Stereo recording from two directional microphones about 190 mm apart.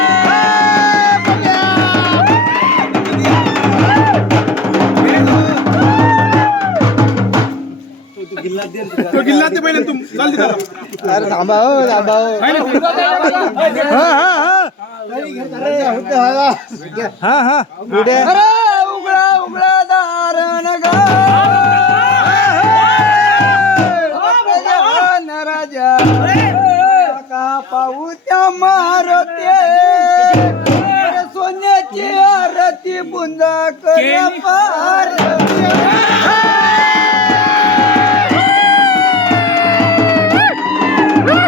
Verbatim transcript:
गिल्लात पहिले तुम जल्दी करा अरे थांबा हो थांबा हो हां हां हां हां हां पुढे अरे उघडा उघडा दार नगा राजा का पाऊच्या मारते सोन्याची आरती बुंदा कर पार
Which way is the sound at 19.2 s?
25° left (ahead or behind).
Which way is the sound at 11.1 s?
25° left (ahead or behind).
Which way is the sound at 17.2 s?
25° left (ahead or behind).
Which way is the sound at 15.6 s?
20° right (ahead or behind).